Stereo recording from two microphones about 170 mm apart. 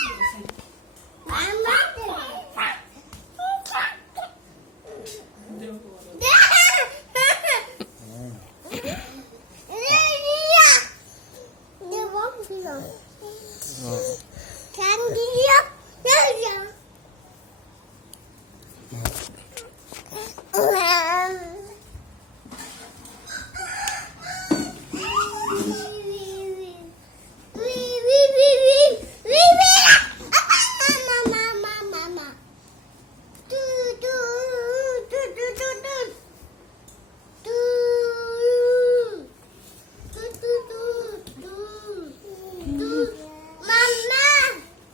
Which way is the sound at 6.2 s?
45° right (ahead or behind).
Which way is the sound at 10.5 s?
25° right (ahead or behind).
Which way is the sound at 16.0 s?
50° right (ahead or behind).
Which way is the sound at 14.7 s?
40° right (ahead or behind).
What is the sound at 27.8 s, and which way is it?
Child singing, centre (ahead or behind).